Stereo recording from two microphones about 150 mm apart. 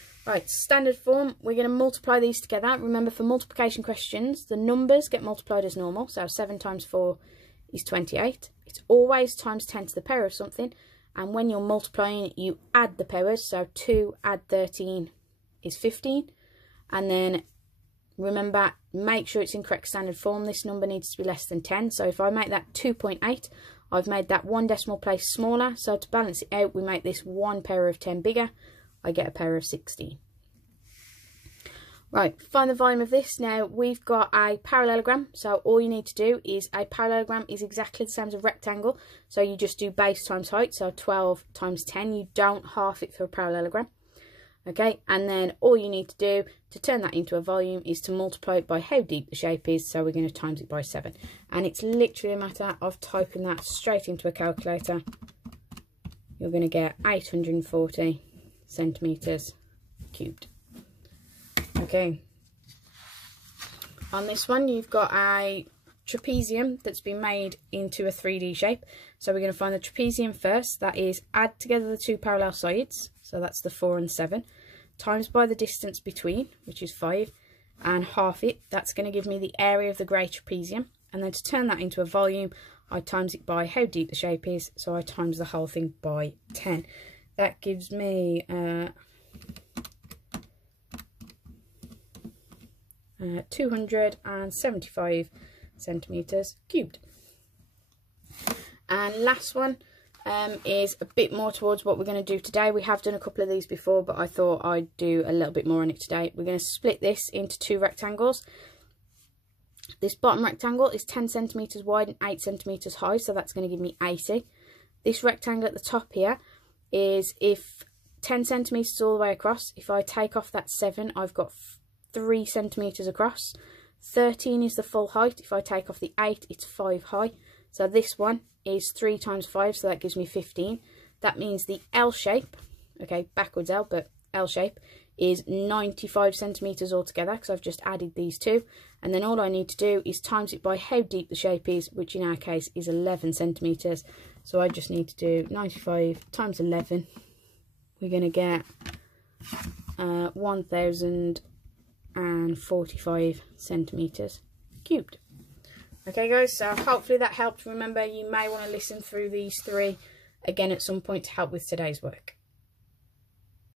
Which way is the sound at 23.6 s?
30° right (ahead or behind).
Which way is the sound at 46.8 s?
30° right (ahead or behind).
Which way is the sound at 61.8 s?
30° right (ahead or behind).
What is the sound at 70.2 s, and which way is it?
Speech, 45° right (ahead or behind).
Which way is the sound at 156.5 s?
25° right (ahead or behind).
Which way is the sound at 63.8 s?
30° right (ahead or behind).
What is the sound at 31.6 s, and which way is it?
A woman's voice, 30° right (ahead or behind).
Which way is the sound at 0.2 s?
30° right (ahead or behind).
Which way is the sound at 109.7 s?
35° right (ahead or behind).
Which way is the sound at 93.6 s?
45° right (ahead or behind).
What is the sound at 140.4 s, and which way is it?
A woman's voice, 35° right (ahead or behind).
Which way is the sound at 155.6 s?
25° right (ahead or behind).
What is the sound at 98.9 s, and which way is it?
Speech, 30° right (ahead or behind).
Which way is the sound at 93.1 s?
50° right (ahead or behind).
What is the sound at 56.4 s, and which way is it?
Speech, 40° right (ahead or behind).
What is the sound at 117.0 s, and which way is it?
Speech, 35° right (ahead or behind).